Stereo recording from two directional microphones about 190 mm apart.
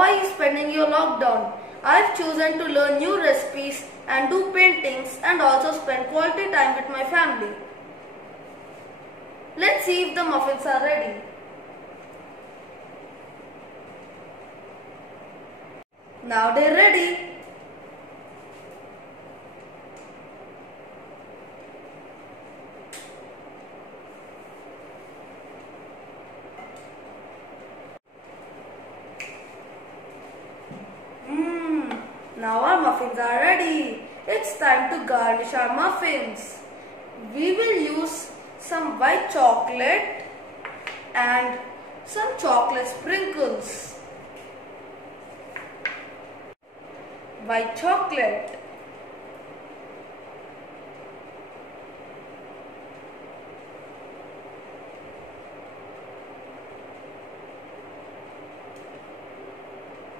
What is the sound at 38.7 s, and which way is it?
A woman's voice, 10° right (ahead or behind).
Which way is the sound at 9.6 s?
5° right (ahead or behind).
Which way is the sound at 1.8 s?
5° right (ahead or behind).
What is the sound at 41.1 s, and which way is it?
Speech, 10° right (ahead or behind).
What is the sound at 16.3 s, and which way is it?
A woman's voice, 15° right (ahead or behind).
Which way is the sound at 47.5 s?
Centre (ahead or behind).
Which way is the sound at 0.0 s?
5° right (ahead or behind).